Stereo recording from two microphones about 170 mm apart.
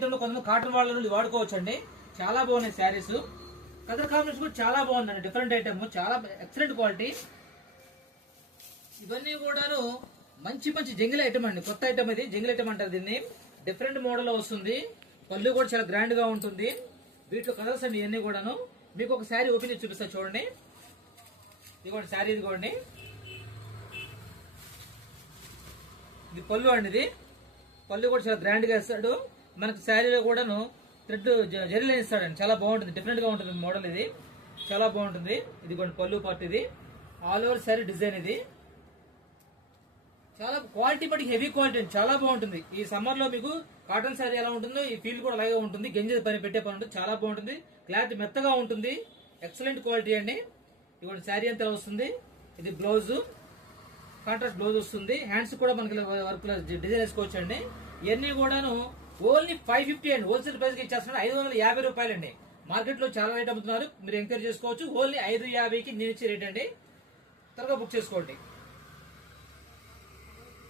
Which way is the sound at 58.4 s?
55° right (ahead or behind).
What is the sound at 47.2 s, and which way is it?
A man's voice, 60° right (ahead or behind).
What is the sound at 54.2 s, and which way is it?
A man's voice, 60° right (ahead or behind).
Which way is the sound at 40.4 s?
50° right (ahead or behind).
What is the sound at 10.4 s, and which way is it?
Speech, 70° right (ahead or behind).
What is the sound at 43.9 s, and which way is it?
Speech, 55° right (ahead or behind).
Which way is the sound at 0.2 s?
25° right (ahead or behind).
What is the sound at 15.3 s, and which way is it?
Speech, 75° right (ahead or behind).